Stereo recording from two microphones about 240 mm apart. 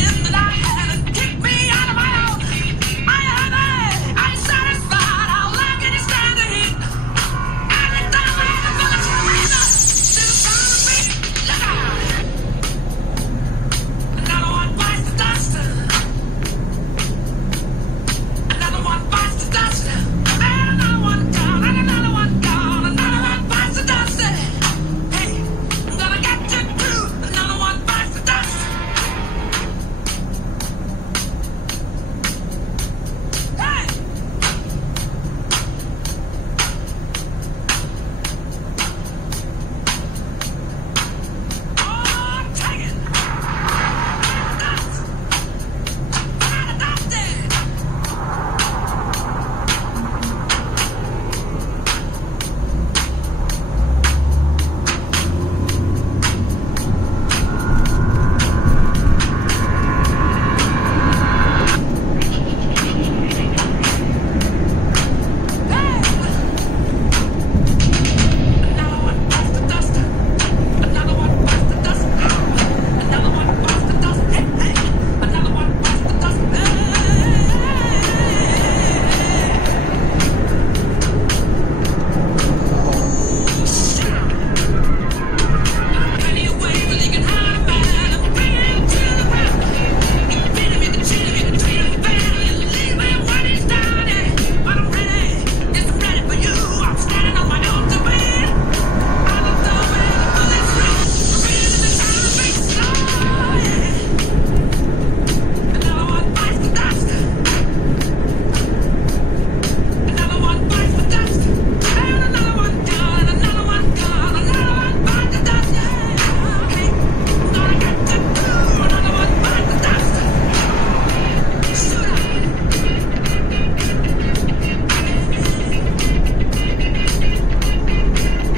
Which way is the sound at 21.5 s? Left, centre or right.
Right.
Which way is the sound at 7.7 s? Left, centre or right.
Right.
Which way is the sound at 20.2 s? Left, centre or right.
Right.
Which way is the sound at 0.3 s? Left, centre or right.
Right.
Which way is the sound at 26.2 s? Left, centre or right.
Right.